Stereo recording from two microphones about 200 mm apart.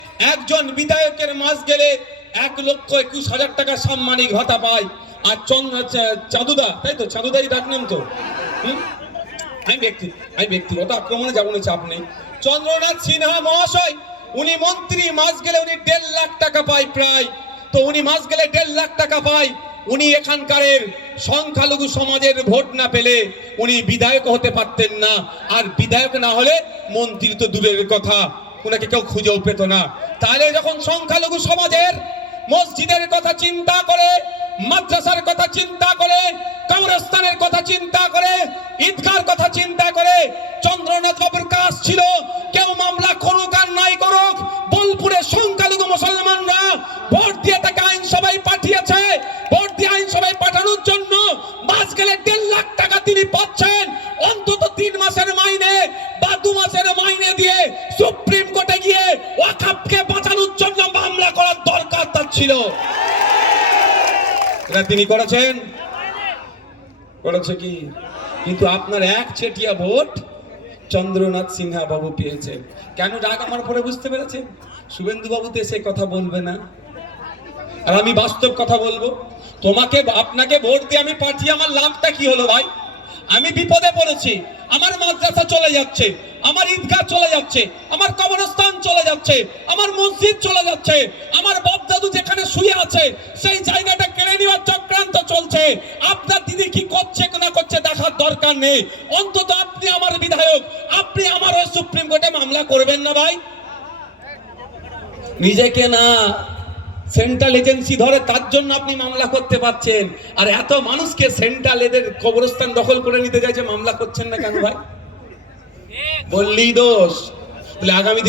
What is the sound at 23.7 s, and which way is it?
A man's voice, 20° right (ahead or behind).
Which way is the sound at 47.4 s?
20° right (ahead or behind).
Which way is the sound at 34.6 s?
20° right (ahead or behind).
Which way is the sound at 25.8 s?
20° right (ahead or behind).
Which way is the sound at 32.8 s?
20° right (ahead or behind).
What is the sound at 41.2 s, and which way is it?
A man's voice, 20° right (ahead or behind).